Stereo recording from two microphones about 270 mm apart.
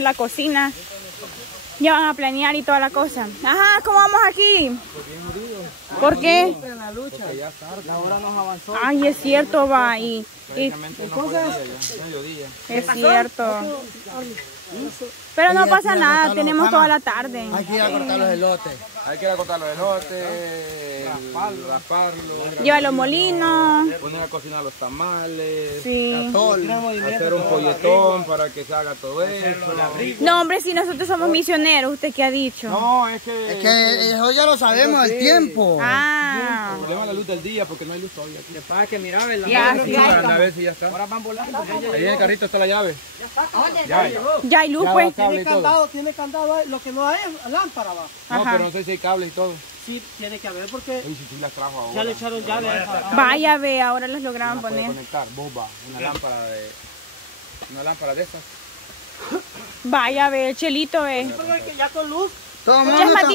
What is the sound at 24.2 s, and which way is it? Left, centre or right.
Speech, right.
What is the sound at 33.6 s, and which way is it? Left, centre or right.
Speech, centre.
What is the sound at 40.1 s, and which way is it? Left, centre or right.
Speech, right.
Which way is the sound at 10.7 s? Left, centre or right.
Right.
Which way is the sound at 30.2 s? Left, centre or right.
Centre.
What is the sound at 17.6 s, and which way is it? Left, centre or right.
Speech, left.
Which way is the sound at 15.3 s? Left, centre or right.
Centre.